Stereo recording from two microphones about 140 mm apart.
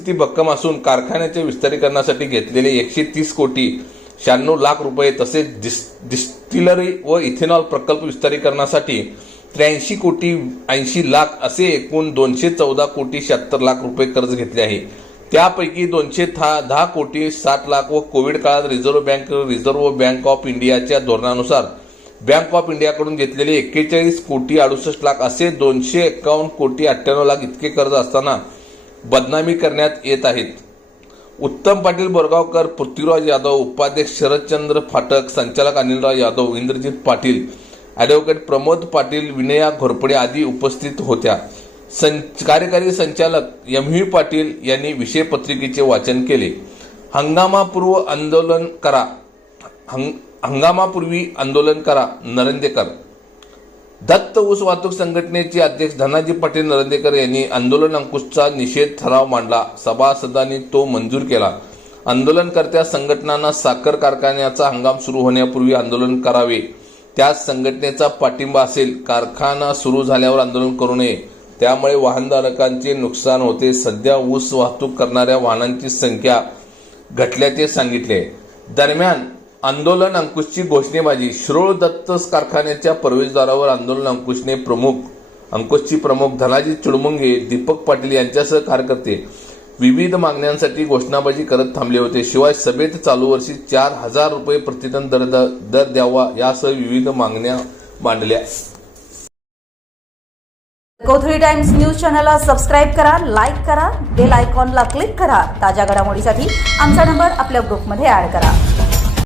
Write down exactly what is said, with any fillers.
ती भक्कम असून कारखान्याच्या विस्तारीकरणासाठी घेतलेले एकशे तीस कोटी शहाण्णव लाख रुपये तसेच डिस्टिलरी व इथेनॉल प्रकल्प विस्तारीकरणासाठी त्र्याऐंशी कोटी ऐंशी लाख असे एकूण दोनशे चौदा कोटी शहात्तर लाख रुपये कर्ज घेतले आहे। त्यापैकी दोनशे दहा कोटी साठ लाख व कोविड काळात reserve bank reserve bank of इंडियाच्या धोरणानुसार बँक ऑफ इंडियाकडून घेतलेले एक्केचाळीस कोटी अडुसष्ट लाख असे दोनशे एक्कावन्न कोटी अठ्ठ्याण्णव लाख इतके कर्ज असताना बदनामी करण्यात येत आहेत। उत्तम पाटील बोरगावकर, पृथ्वीराज यादव, उपाध्यक्ष शरदचंद्र फाटक, संचालक अनिलराव यादव, इंद्रजित पाटील, ॲडव्होकेट प्रमोद पाटील, विनया घोरपडे आदी उपस्थित होत्या। कार्यकारी संचालक एम व्ही पाटील यांनी विषय पत्रिकेचे वाचन केले। हंगामापूर्व आंदोलन करा हंग हंगामापूर्वी आंदोलन करा नरेंदेकर। दत्त ऊस वाहतूक संघटनेचे अध्यक्ष धनाजी पाटील नरेंदेकर यांनी आंदोलन अंकुशचा निषेध ठराव मांडला। सभासदांनी तो मंजूर केला। आंदोलनकर्त्या संघटनांना साखर कारखान्याचा हंगाम सुरू होण्यापूर्वी आंदोलन करावे, त्यास संघटनेचा पाठिंबा असेल। कारखाना सुरू झाल्यावर आंदोलन करू नये, त्यामुळे वाहनधारकांचे नुकसान होते। सध्या ऊस वाहतूक करणाऱ्या वाहनांची संख्या घटल्याचे सांगितले। दरम्यान आंदोलन अंकुशची घोषणेबाजी। शिरोळ दत्त कारखान्याच्या प्रवेशद्वारावर आंदोलन अंकुशने प्रमुख अंकुशची प्रमुख धनाजी चुडमुंगे, दीपक पाटील यांच्यासह कार्यकर्ते विविध मागण्यांसाठी घोषणाबाजी करत थांबले होते। शिवाय सभेत चालू वर्षी चार हजार रुपये प्रतिटन दर दर द्यावा यासह विविध मागण्या मांडल्या। कोथळी टाइम्स न्यूज चॅनलला सबस्क्राइब करा, लाईक करा, बेल आयकॉनला क्लिक करा। ताज्या घडामोडीसाठी आमचा नंबर आपल्या ग्रुपमध्ये ऍड करा।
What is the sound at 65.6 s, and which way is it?
A man's voice, 10° left (ahead or behind).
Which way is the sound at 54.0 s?
10° left (ahead or behind).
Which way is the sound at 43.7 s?
5° left (ahead or behind).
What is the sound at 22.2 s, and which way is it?
A man's voice, 5° left (ahead or behind).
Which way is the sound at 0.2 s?
5° left (ahead or behind).